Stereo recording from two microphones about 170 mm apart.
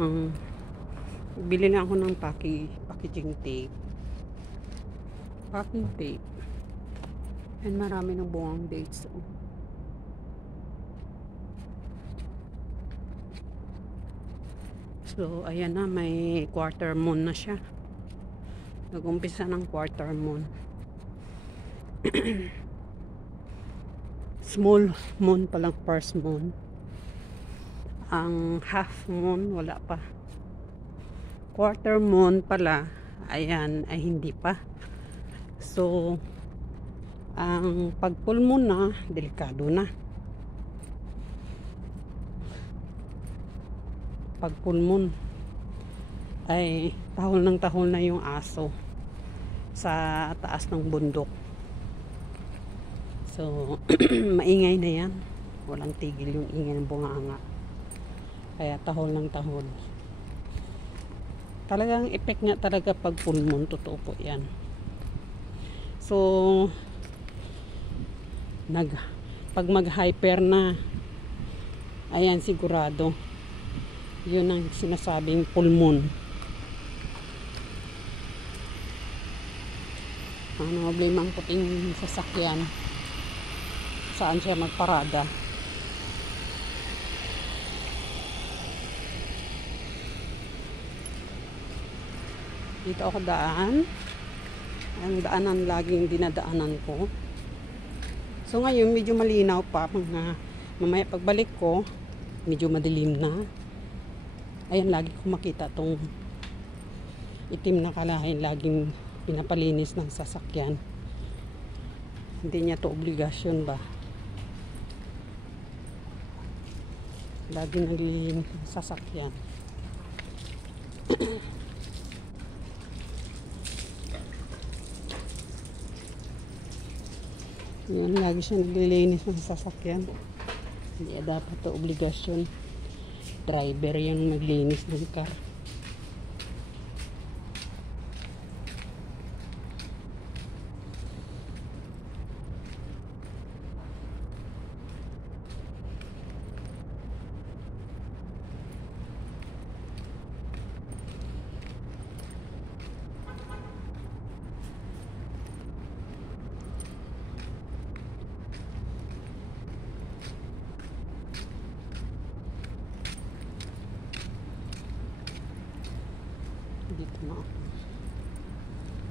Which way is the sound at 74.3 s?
30° left (ahead or behind).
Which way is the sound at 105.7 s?
30° left (ahead or behind).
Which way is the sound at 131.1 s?
30° left (ahead or behind).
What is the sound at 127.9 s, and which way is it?
Speech, 30° left (ahead or behind).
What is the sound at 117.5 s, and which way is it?
Speech, 20° left (ahead or behind).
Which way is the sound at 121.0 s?
30° left (ahead or behind).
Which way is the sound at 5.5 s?
Centre (ahead or behind).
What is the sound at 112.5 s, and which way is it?
Speech, 20° left (ahead or behind).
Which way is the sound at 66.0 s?
20° left (ahead or behind).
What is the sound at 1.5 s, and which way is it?
Speech, centre (ahead or behind).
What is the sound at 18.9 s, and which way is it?
Speech, centre (ahead or behind).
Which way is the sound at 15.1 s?
5° right (ahead or behind).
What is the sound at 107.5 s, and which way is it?
Speech, 35° left (ahead or behind).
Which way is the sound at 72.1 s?
30° left (ahead or behind).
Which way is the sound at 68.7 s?
25° left (ahead or behind).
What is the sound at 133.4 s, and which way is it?
Speech, 30° left (ahead or behind).